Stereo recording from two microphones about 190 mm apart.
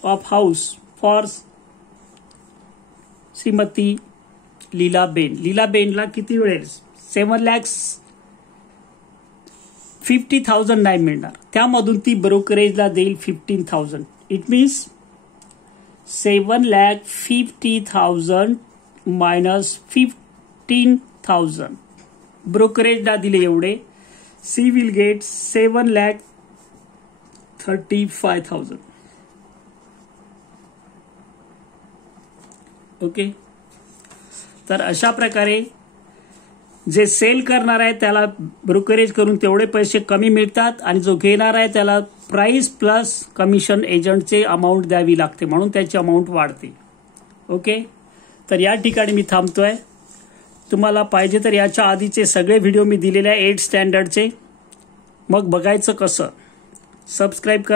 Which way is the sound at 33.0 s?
60° left (ahead or behind).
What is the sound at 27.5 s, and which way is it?
Speech, 55° left (ahead or behind).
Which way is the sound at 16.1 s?
40° left (ahead or behind).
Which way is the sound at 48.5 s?
45° left (ahead or behind).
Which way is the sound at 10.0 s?
55° left (ahead or behind).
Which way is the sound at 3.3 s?
50° left (ahead or behind).